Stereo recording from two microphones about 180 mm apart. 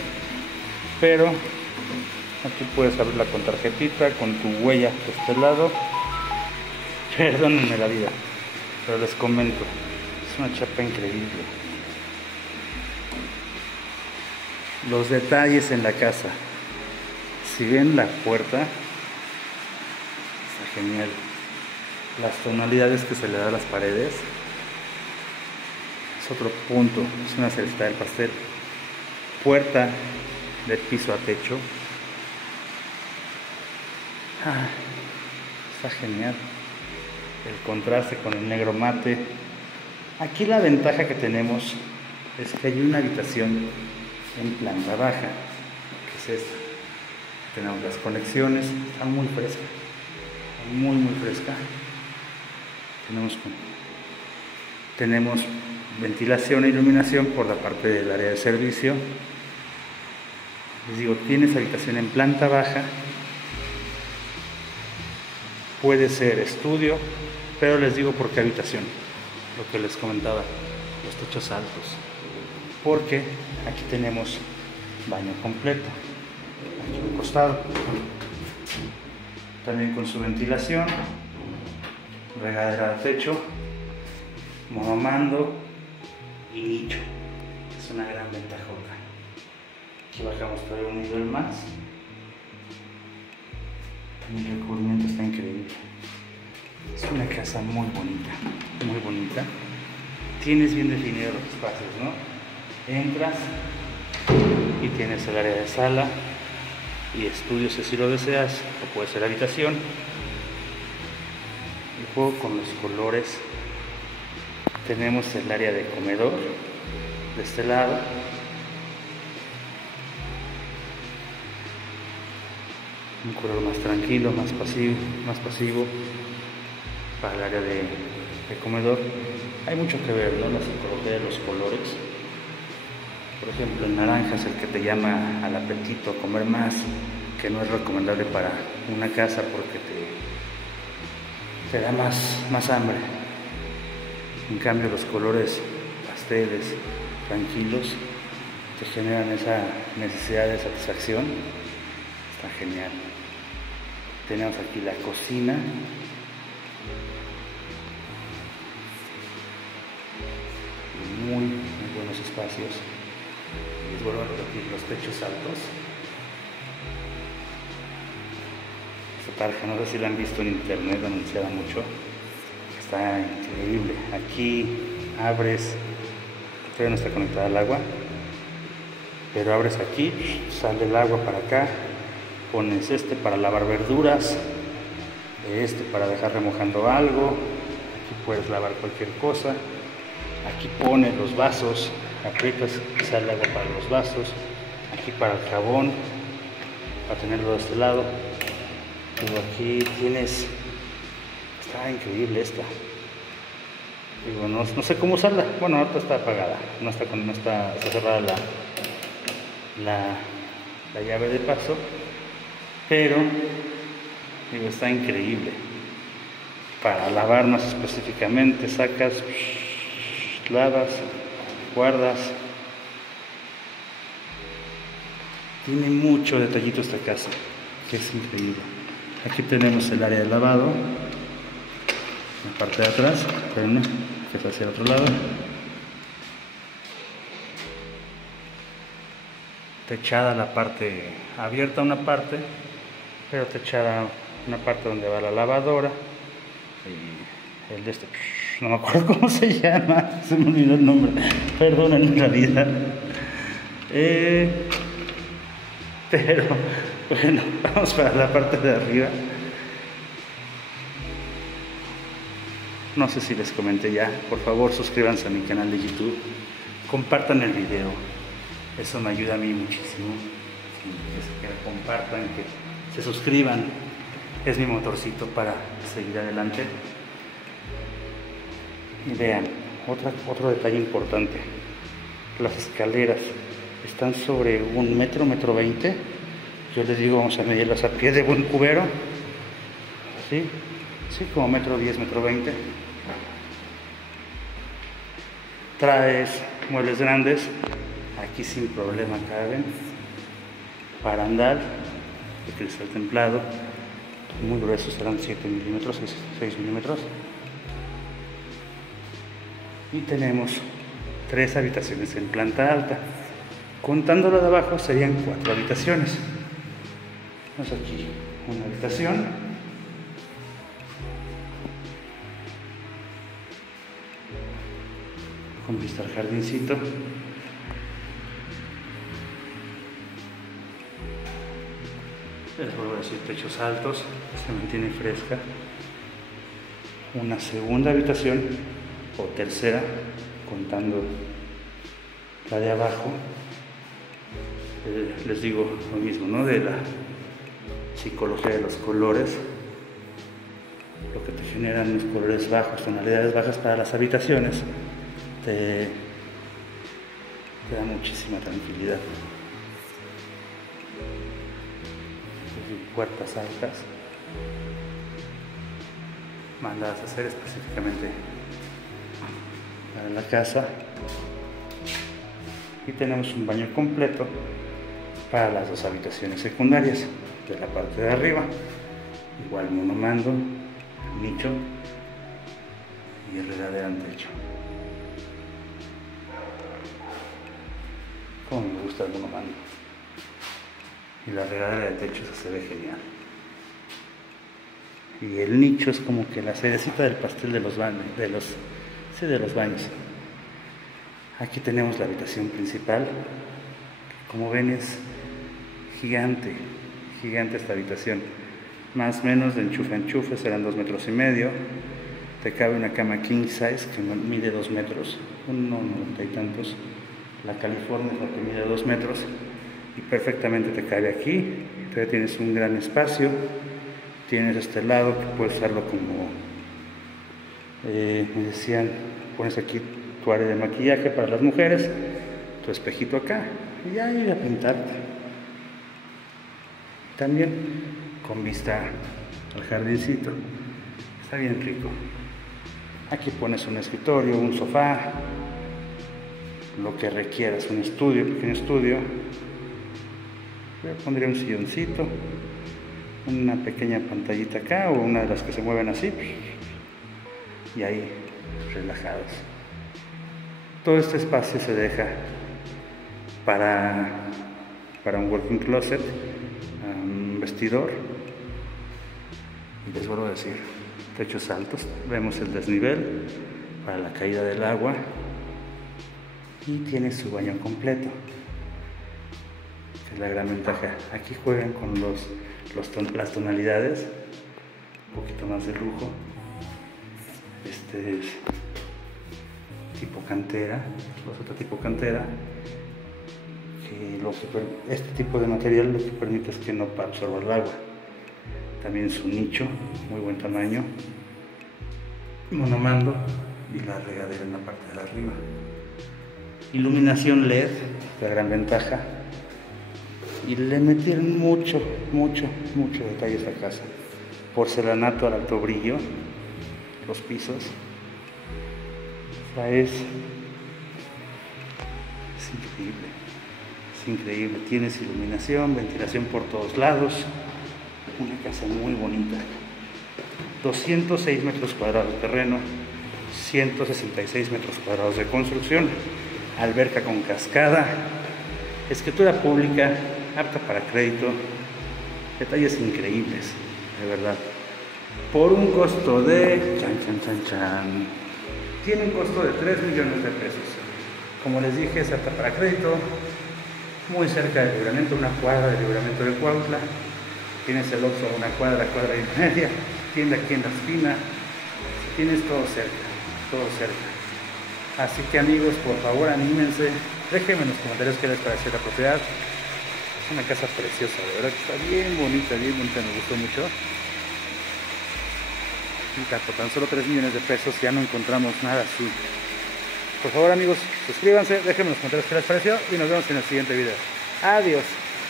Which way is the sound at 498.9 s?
10° left (ahead or behind).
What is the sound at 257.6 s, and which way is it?
Speech, 30° left (ahead or behind).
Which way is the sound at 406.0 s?
15° left (ahead or behind).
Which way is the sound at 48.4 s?
15° left (ahead or behind).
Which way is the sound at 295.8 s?
15° left (ahead or behind).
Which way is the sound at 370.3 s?
40° left (ahead or behind).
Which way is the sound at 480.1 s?
20° left (ahead or behind).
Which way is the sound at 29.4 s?
5° left (ahead or behind).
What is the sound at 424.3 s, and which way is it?
A man's voice, 20° left (ahead or behind).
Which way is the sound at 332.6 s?
5° right (ahead or behind).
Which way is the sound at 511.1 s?
40° left (ahead or behind).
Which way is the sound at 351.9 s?
50° left (ahead or behind).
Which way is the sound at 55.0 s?
10° left (ahead or behind).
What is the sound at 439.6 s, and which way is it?
Speech, 25° left (ahead or behind).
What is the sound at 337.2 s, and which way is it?
A man's voice, centre (ahead or behind).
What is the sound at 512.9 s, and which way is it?
A man's voice, 25° left (ahead or behind).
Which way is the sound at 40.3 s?
10° left (ahead or behind).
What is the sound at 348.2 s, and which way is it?
A man's voice, 10° left (ahead or behind).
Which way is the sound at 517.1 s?
15° left (ahead or behind).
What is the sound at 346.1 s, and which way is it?
Speech, 15° right (ahead or behind).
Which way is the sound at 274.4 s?
15° left (ahead or behind).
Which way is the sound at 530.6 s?
10° right (ahead or behind).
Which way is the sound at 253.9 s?
10° left (ahead or behind).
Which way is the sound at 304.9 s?
10° right (ahead or behind).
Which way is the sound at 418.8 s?
15° left (ahead or behind).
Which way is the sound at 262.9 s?
20° left (ahead or behind).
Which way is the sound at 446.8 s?
20° left (ahead or behind).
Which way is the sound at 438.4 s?
15° left (ahead or behind).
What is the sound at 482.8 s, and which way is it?
Speech, 5° right (ahead or behind).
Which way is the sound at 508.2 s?
25° left (ahead or behind).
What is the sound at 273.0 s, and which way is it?
Speech, 30° left (ahead or behind).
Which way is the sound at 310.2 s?
15° right (ahead or behind).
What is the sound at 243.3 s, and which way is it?
A man's voice, 5° left (ahead or behind).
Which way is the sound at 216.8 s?
Centre (ahead or behind).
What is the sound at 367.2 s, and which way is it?
A man's voice, 10° left (ahead or behind).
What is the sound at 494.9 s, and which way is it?
A man's voice, 20° left (ahead or behind).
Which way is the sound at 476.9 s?
15° left (ahead or behind).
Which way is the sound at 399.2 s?
35° left (ahead or behind).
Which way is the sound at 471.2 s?
5° left (ahead or behind).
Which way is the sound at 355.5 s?
25° left (ahead or behind).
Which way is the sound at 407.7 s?
15° left (ahead or behind).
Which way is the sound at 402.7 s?
10° left (ahead or behind).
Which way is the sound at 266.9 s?
15° left (ahead or behind).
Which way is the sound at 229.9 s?
25° left (ahead or behind).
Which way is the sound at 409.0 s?
5° left (ahead or behind).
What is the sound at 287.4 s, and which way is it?
Speech, 25° left (ahead or behind).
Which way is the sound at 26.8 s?
20° left (ahead or behind).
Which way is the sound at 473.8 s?
25° left (ahead or behind).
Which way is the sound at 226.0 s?
35° left (ahead or behind).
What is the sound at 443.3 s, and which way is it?
A man's voice, 20° left (ahead or behind).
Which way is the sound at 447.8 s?
5° left (ahead or behind).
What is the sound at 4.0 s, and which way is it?
Speech, 5° right (ahead or behind).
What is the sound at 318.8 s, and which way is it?
A man's voice, 5° left (ahead or behind).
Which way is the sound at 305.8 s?
Centre (ahead or behind).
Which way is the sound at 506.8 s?
45° left (ahead or behind).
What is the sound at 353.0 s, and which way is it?
A man's voice, 30° left (ahead or behind).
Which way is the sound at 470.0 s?
20° left (ahead or behind).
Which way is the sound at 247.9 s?
10° left (ahead or behind).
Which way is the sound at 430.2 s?
5° left (ahead or behind).